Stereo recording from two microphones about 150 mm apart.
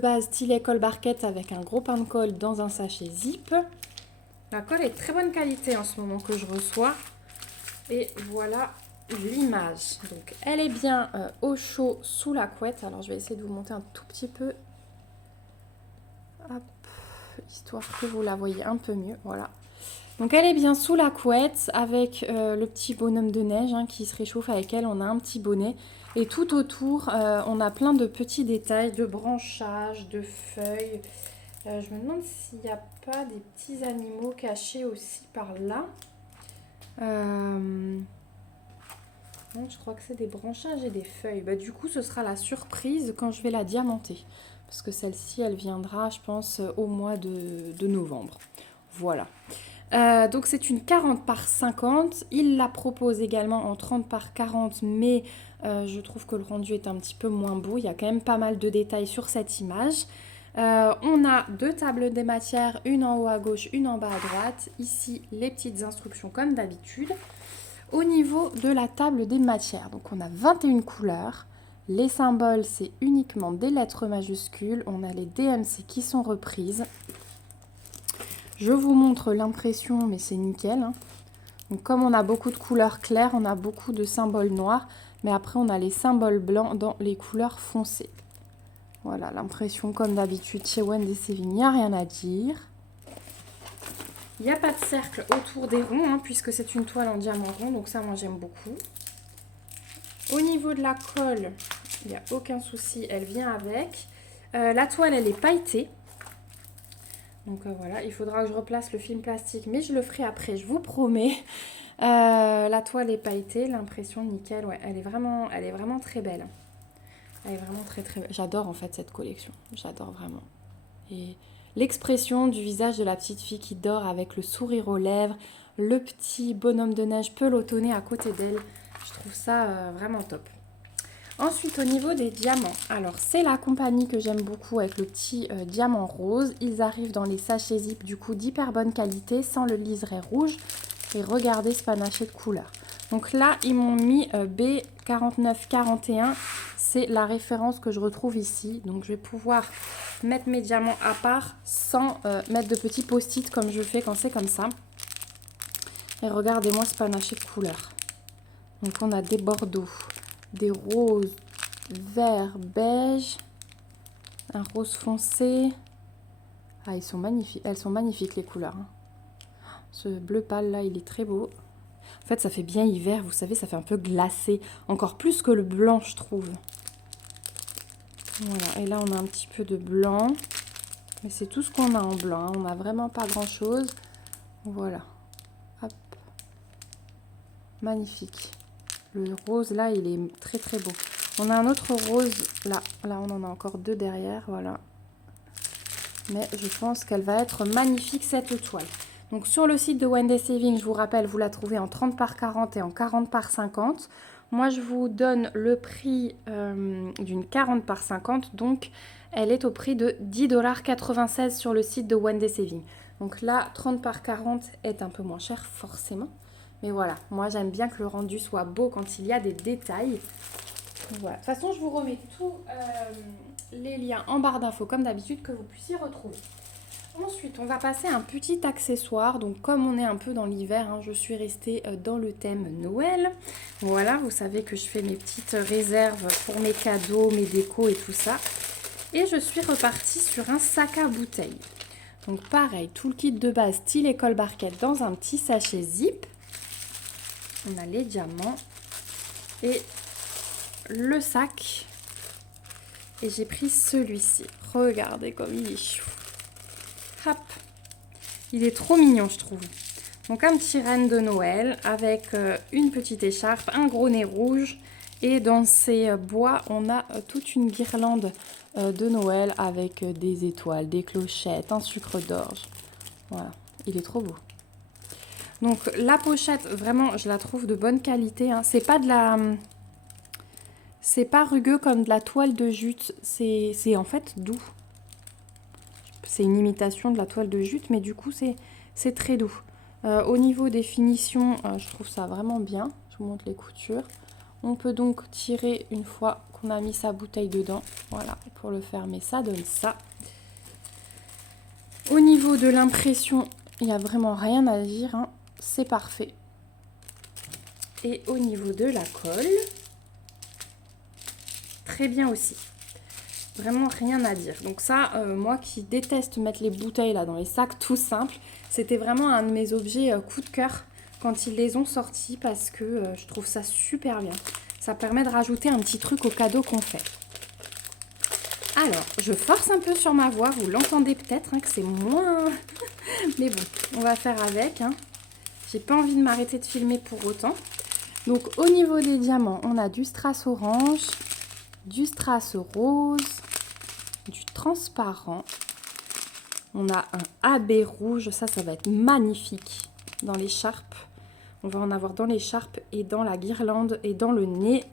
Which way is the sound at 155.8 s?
35° left (ahead or behind).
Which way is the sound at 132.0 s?
35° left (ahead or behind).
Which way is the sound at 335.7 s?
90° left.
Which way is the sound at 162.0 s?
25° left (ahead or behind).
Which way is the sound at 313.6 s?
90° left.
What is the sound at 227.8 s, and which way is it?
Speech, 70° left (ahead or behind).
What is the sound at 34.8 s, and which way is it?
Speech, 80° left.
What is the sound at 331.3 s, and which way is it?
Speech, 90° left.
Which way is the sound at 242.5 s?
65° left (ahead or behind).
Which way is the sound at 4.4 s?
90° left.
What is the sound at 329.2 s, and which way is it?
Speech, 85° left.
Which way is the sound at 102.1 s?
60° left (ahead or behind).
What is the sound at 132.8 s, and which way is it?
Speech, 70° left (ahead or behind).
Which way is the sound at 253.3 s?
90° left.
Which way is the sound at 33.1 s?
85° left.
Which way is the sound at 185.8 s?
30° left (ahead or behind).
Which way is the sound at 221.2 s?
55° left (ahead or behind).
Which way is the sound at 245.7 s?
90° left.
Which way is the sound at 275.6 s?
60° left (ahead or behind).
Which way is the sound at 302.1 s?
90° left.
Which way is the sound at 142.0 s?
25° left (ahead or behind).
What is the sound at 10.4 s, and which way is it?
Speech, 45° left (ahead or behind).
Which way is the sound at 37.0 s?
90° left.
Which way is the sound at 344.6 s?
30° left (ahead or behind).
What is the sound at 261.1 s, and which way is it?
Speech, 90° left.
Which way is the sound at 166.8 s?
25° left (ahead or behind).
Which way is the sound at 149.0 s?
75° left (ahead or behind).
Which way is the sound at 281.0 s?
65° left (ahead or behind).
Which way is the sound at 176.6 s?
25° left (ahead or behind).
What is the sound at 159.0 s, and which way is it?
A woman's voice, 35° left (ahead or behind).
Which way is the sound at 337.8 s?
25° left (ahead or behind).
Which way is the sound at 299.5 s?
55° left (ahead or behind).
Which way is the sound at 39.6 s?
90° left.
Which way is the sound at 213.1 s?
25° left (ahead or behind).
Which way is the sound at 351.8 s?
45° left (ahead or behind).